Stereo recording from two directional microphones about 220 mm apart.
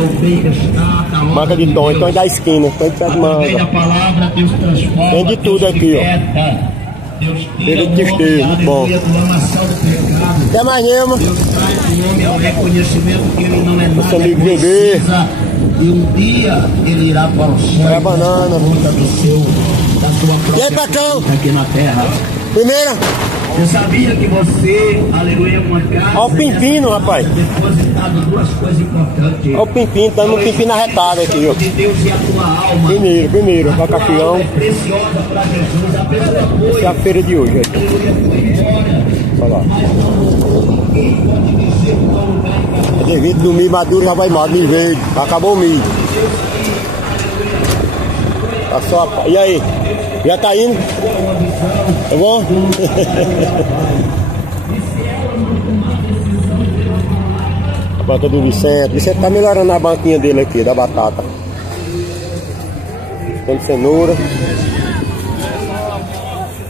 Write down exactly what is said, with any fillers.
Marca de tom, então é da esquina. Então a gente pega uma. Tem de tudo aqui, ó. Feira de esteio, muito bom. Até mais mesmo. Nosso amigo bebê. E um dia ele irá para o céu. É a banana. Do seu, da sua própria e aí, aqui na terra. Primeira. Você sabia que você, aleluia, uma casa... Olha o pimpino, rapaz. Depositado duas coisas importantes. Olha o pimpino, tá no pimpino arretado aqui, ó. De Deus e a tua alma. Primeiro, primeiro, a capião. É preciosa para Jesus, a pessoa foi. Essa é a feira de hoje, aqui. Olha lá. É devido do milho maduro, já vai mal, milho verde. Acabou o milho. Tá só... E aí? Já tá indo? Tá bom? A banca do Vicente. O Vicente tá melhorando a banquinha dele aqui, da batata. Tem cenoura.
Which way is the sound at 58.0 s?
25° left (ahead or behind).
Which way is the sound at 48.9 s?
30° left (ahead or behind).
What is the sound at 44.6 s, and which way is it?
Speech, 20° left (ahead or behind).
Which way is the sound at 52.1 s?
35° left (ahead or behind).